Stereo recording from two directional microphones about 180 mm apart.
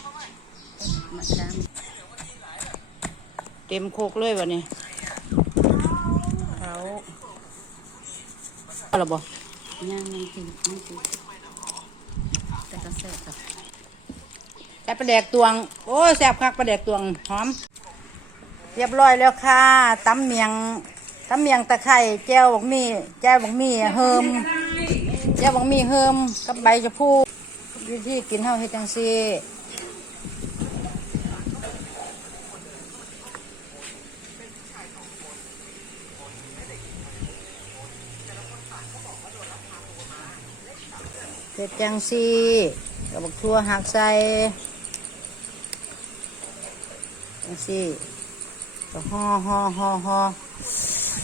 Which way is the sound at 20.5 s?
10° left (ahead or behind).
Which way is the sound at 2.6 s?
10° left (ahead or behind).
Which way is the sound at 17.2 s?
Centre (ahead or behind).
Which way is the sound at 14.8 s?
5° right (ahead or behind).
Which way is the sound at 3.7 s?
5° right (ahead or behind).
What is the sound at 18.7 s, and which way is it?
Speech, 5° left (ahead or behind).